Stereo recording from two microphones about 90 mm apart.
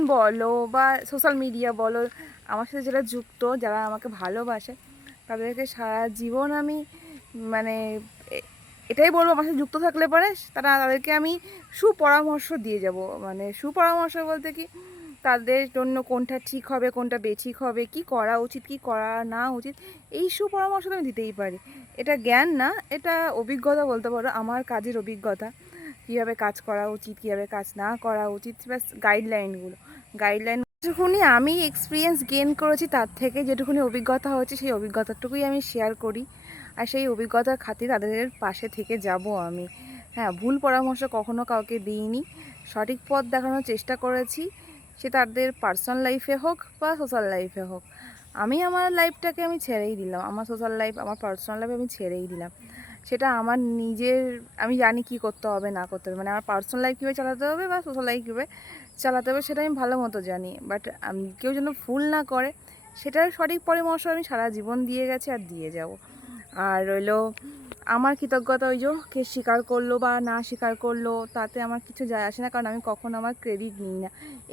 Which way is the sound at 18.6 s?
25° right (ahead or behind).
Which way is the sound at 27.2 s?
30° right (ahead or behind).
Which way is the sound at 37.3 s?
35° right (ahead or behind).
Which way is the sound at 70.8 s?
45° right (ahead or behind).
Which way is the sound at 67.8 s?
25° right (ahead or behind).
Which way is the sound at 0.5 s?
40° right (ahead or behind).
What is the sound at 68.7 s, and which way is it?
Speech, 40° right (ahead or behind).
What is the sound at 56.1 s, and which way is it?
Speech, 30° right (ahead or behind).